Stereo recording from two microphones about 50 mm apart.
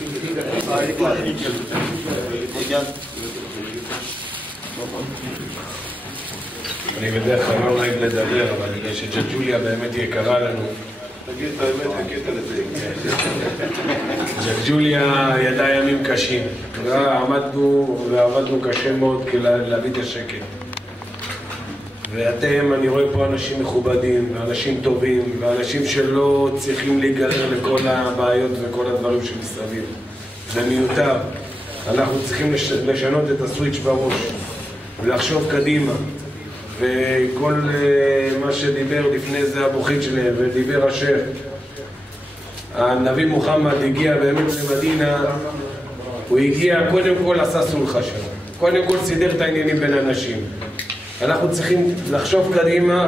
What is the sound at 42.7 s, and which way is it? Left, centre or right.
A man's voice, centre.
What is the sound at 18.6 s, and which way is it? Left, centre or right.
A man's voice, centre.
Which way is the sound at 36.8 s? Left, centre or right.
Centre.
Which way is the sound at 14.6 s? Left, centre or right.
Centre.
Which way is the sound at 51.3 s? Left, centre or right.
Centre.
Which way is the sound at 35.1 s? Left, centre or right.
Centre.